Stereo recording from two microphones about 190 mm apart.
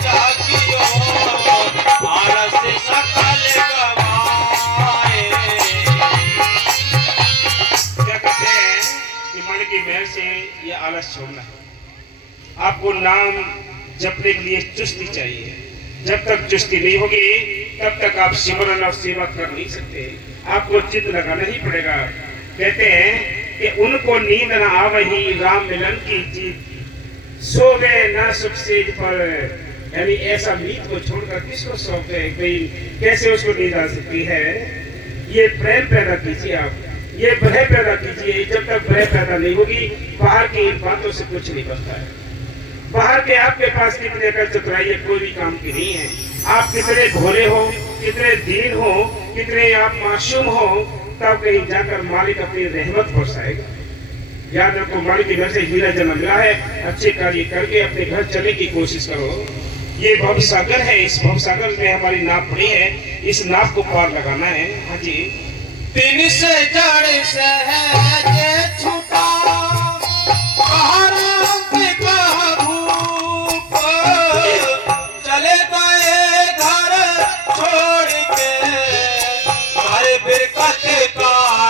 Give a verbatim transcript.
ये आलस छोड़ना है। आपको नाम जपने के लिए चुस्ती चाहिए। जब तक चुस्ती नहीं होगी तब तक आप सिमरन और सेवा कर नहीं सकते। आपको चित्त लगाना ही पड़ेगा। कहते हैं कि उनको नींद न आवही राम मिलन की जीत, सोवे न सुख सेज पर। यानी ऐसा मीत को छोड़कर किसको सौंपे, कोई कैसे उसको नींद आ सकती है। ये प्रेम पैदा कीजिए, आप ये भय पैदा कीजिए। जब तक भय पैदा नहीं होगी बाहर की इन बातों से कुछ नहीं बनता है। बाहर के आपके पास कितने अकल चतुराई कोई भी काम की नहीं है। आप कितने भोले हो, कितने दीन हो, कितने आप मासूम हो, तब कहीं जाकर मालिक अपनी रहमत बरसाएगा। याद रखो, मालिक के घर से हीरा जन्म मिला है। अच्छे कार्य करके अपने घर चलने की कोशिश करो। ये भव सागर है, इस भव सागर में हमारी नाव पड़ी है, इस नाव को पार लगाना है। हाँ जी। तीन से जड़ सहज छूटा चले गए घर छोड़ के, घर बिरकत का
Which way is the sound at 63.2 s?
55° left (ahead or behind).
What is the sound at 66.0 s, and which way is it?
Speech, 55° left (ahead or behind).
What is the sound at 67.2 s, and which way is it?
Music, 50° left (ahead or behind).